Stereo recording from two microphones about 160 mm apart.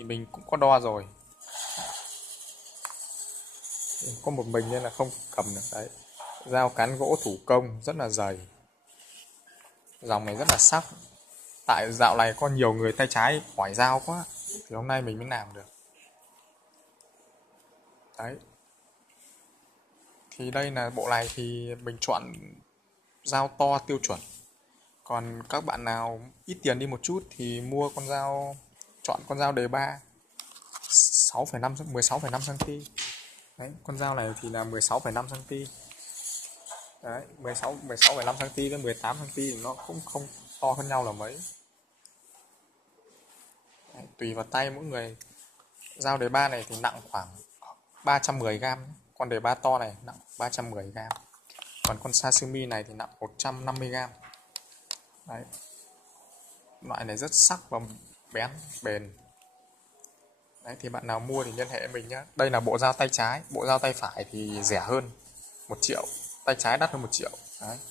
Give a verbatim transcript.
thì mình cũng có đo rồi, có một mình nên là không cầm được. Đấy, dao cán gỗ thủ công rất là dày, dòng này rất là sắc. Tại dạo này có nhiều người tay trái quải dao quá thì hôm nay mình mới làm được. Đấy, thì đây là bộ này thì mình chọn dao to tiêu chuẩn. Còn các bạn nào ít tiền đi một chút thì mua con dao, chọn con dao đề ba sáu phẩy năm, mười sáu phẩy năm xăng-ti-mét. Đấy, con dao này thì là mười sáu phẩy năm xăng-ti-mét. Đấy, mười sáu phẩy năm xăng-ti-mét đến mười tám xăng-ti-mét thì nó cũng không to hơn nhau là mấy. Đấy, tùy vào tay mỗi người. Dao đề ba này thì nặng khoảng ba trăm mười gam. Con đề ba to này nặng ba trăm mười gam. Còn con sashimi này thì nặng một trăm năm mươi gam. Đấy, loại này rất sắc và bén, bền. Đấy, thì bạn nào mua thì liên hệ mình nhé. Đây là bộ dao tay trái, bộ dao tay phải thì rẻ hơn một triệu, tay trái đắt hơn một triệu. Đấy.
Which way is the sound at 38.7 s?
15° left (ahead or behind).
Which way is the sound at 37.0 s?
15° left (ahead or behind).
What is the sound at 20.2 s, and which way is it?
Speech, 10° left (ahead or behind).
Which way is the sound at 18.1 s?
5° left (ahead or behind).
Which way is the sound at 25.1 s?
10° left (ahead or behind).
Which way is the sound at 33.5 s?
30° left (ahead or behind).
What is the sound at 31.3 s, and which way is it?
Speech, 10° left (ahead or behind).